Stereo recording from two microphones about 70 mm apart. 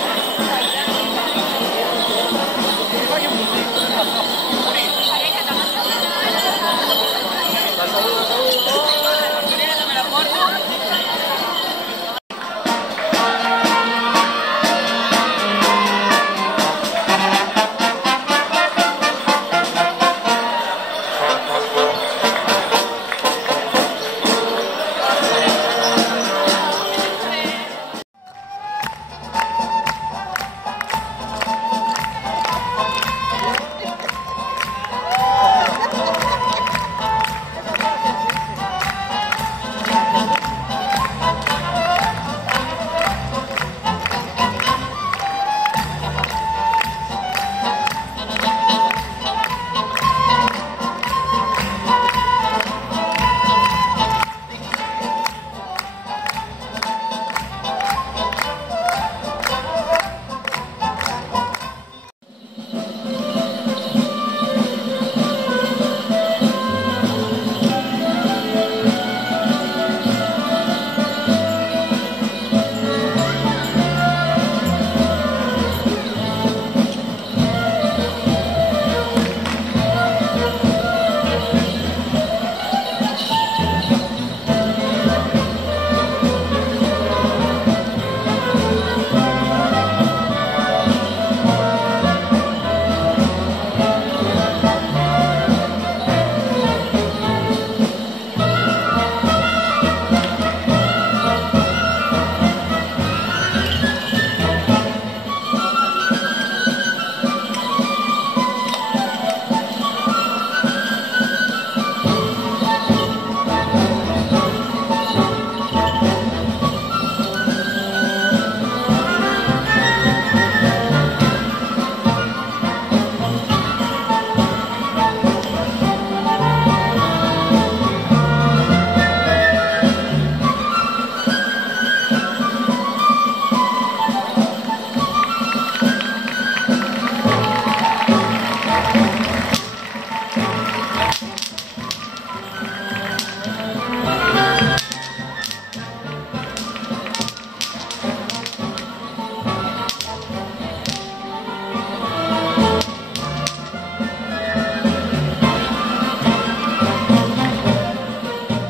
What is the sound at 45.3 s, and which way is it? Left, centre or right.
Music, centre.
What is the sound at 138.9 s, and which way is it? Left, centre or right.
Music, centre.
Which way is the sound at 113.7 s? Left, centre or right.
Right.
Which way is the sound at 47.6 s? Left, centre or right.
Centre.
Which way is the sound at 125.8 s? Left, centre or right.
Right.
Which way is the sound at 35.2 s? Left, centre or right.
Left.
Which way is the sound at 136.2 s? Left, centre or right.
Centre.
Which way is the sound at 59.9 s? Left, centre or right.
Left.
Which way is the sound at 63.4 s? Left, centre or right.
Right.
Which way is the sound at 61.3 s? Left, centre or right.
Centre.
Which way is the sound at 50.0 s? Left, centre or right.
Centre.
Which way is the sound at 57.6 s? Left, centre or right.
Centre.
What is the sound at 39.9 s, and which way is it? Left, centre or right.
Music, centre.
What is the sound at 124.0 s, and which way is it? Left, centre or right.
Music, right.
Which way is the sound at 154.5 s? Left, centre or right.
Right.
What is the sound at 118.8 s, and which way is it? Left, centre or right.
Music, right.